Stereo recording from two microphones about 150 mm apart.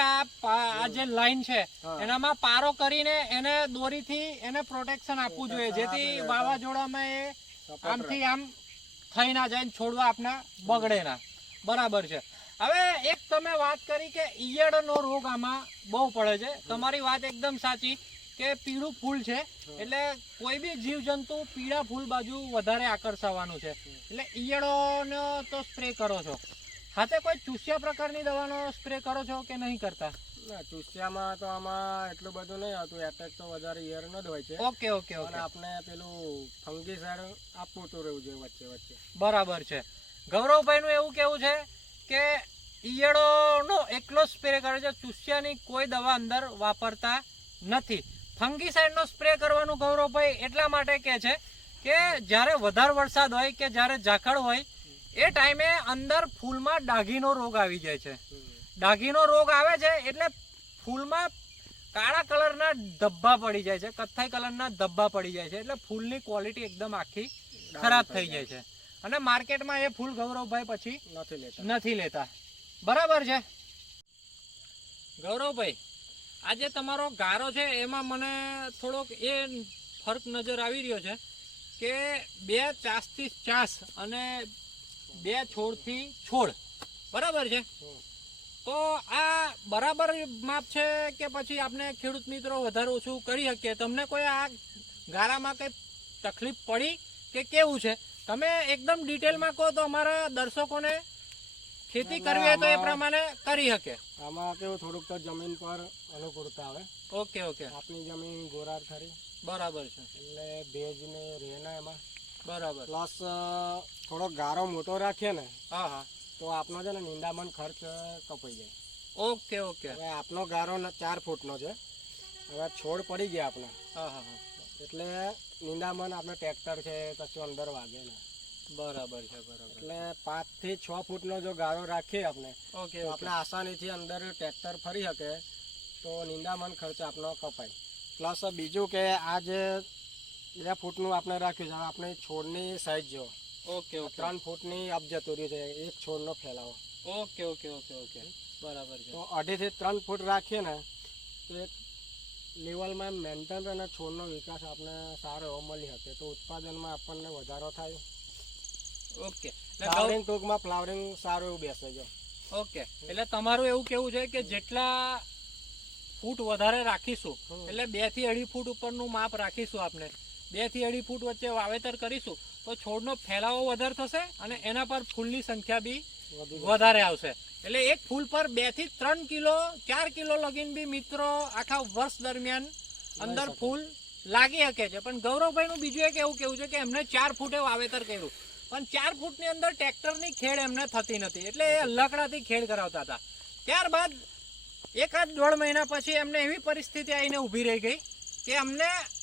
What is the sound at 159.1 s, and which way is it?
Speech, 5° left (ahead or behind).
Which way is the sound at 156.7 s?
5° left (ahead or behind).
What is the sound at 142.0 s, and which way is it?
Speech, 10° left (ahead or behind).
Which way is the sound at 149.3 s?
10° left (ahead or behind).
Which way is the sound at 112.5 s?
5° left (ahead or behind).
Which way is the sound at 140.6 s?
20° left (ahead or behind).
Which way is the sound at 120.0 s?
15° left (ahead or behind).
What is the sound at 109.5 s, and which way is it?
Speech, centre (ahead or behind).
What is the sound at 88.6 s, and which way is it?
Speech, 5° left (ahead or behind).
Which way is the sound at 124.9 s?
15° left (ahead or behind).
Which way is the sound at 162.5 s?
5° right (ahead or behind).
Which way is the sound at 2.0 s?
Centre (ahead or behind).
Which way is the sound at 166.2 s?
5° left (ahead or behind).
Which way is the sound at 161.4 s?
25° left (ahead or behind).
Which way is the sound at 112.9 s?
20° left (ahead or behind).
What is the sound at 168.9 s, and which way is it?
Speech, 20° left (ahead or behind).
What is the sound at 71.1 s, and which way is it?
Cricket, 10° left (ahead or behind).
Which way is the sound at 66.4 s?
Centre (ahead or behind).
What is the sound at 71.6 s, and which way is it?
Speech, centre (ahead or behind).